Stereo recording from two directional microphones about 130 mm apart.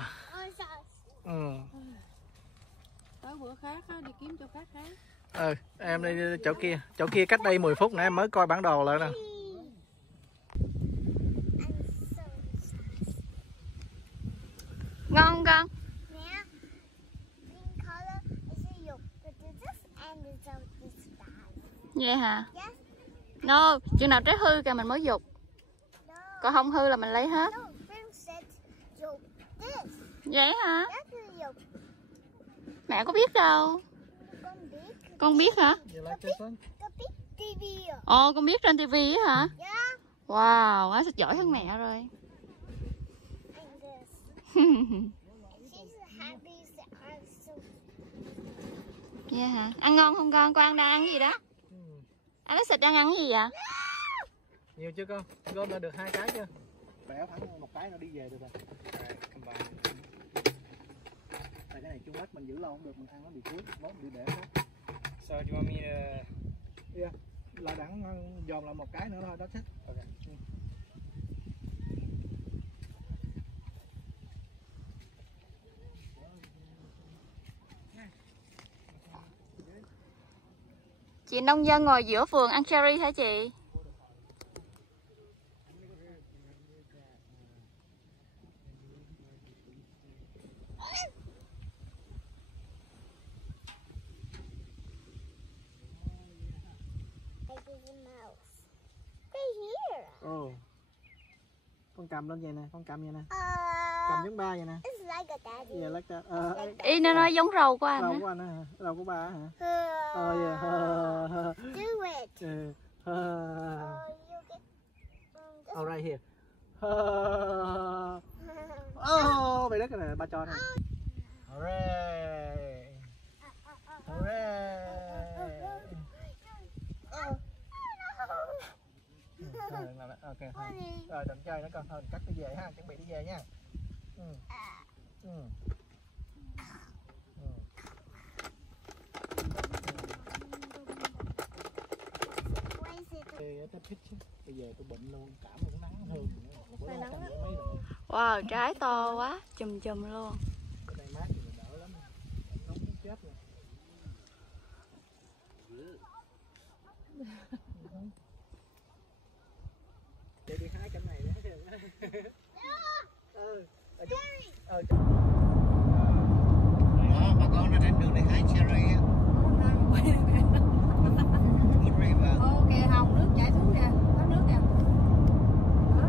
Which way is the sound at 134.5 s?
5° left (ahead or behind).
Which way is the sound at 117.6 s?
Centre (ahead or behind).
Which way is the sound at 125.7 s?
5° left (ahead or behind).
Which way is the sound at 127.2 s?
5° left (ahead or behind).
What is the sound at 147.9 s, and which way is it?
Speech, centre (ahead or behind).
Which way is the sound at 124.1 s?
5° right (ahead or behind).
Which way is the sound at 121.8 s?
10° right (ahead or behind).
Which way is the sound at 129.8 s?
5° right (ahead or behind).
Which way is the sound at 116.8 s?
Centre (ahead or behind).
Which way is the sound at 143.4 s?
65° right (ahead or behind).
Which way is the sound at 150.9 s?
5° right (ahead or behind).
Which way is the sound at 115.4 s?
15° right (ahead or behind).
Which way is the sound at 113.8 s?
15° right (ahead or behind).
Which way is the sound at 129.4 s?
15° left (ahead or behind).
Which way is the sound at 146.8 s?
30° right (ahead or behind).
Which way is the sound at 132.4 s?
10° right (ahead or behind).